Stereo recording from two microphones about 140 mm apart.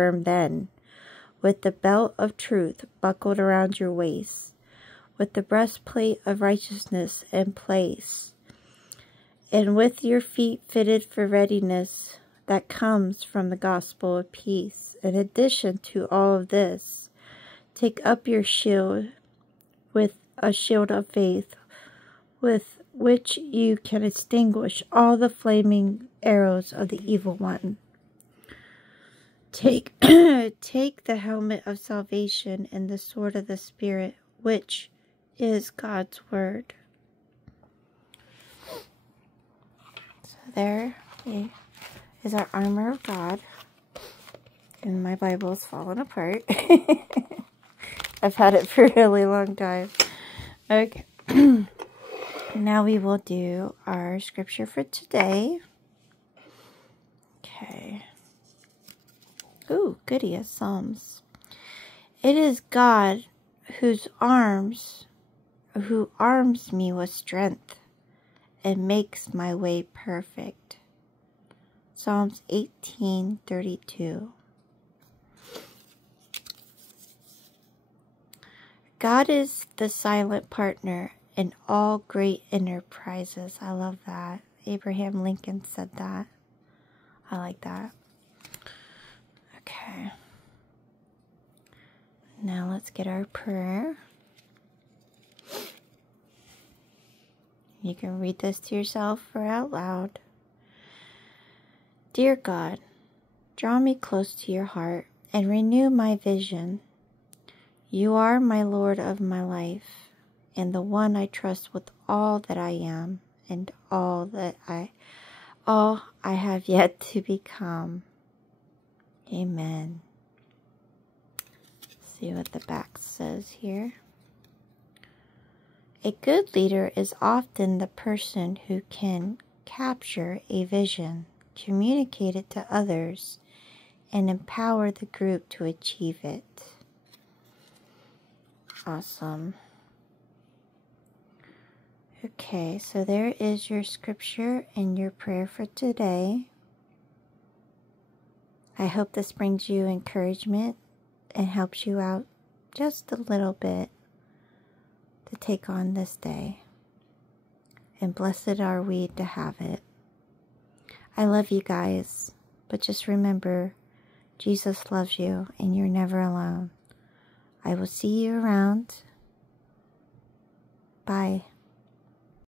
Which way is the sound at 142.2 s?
10° left (ahead or behind).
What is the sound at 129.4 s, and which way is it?
A woman's voice, 5° left (ahead or behind).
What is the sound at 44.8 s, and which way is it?
Speech, 15° left (ahead or behind).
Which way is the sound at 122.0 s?
10° left (ahead or behind).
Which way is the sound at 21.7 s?
10° left (ahead or behind).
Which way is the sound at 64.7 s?
5° left (ahead or behind).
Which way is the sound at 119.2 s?
10° left (ahead or behind).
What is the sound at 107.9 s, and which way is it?
Speech, 5° left (ahead or behind).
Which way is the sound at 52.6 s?
10° left (ahead or behind).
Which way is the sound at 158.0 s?
10° left (ahead or behind).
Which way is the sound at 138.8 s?
10° left (ahead or behind).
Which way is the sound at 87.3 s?
10° left (ahead or behind).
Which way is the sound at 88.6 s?
10° left (ahead or behind).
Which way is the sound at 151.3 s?
10° left (ahead or behind).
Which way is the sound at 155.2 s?
10° left (ahead or behind).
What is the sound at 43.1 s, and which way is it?
Zipper, 15° left (ahead or behind).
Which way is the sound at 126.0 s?
10° left (ahead or behind).